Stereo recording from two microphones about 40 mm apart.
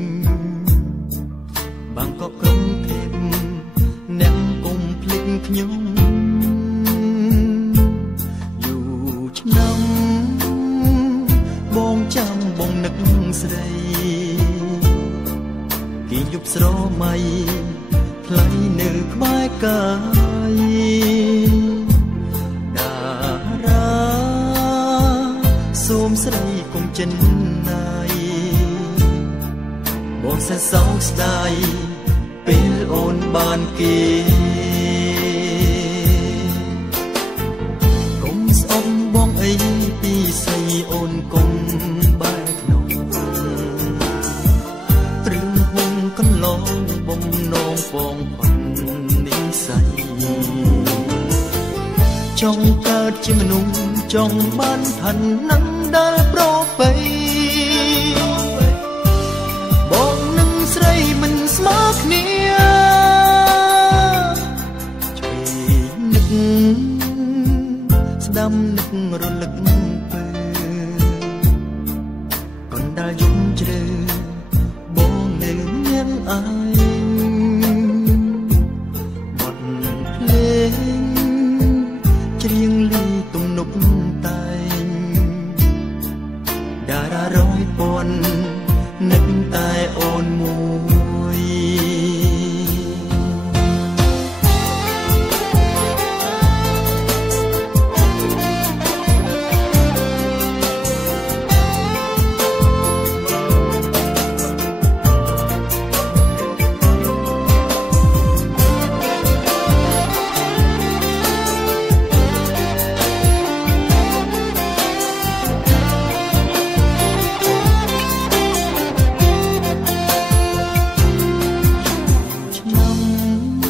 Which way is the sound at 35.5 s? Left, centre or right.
Centre.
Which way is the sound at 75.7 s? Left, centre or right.
Centre.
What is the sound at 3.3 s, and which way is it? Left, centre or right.
Music, centre.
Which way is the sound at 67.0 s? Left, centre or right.
Centre.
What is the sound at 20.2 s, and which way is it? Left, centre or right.
Music, centre.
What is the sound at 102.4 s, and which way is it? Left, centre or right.
Music, centre.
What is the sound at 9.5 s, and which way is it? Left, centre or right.
Music, centre.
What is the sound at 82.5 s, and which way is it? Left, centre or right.
Music, centre.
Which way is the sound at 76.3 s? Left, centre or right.
Centre.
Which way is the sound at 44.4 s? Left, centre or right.
Centre.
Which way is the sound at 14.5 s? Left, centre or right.
Right.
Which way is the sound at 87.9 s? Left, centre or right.
Centre.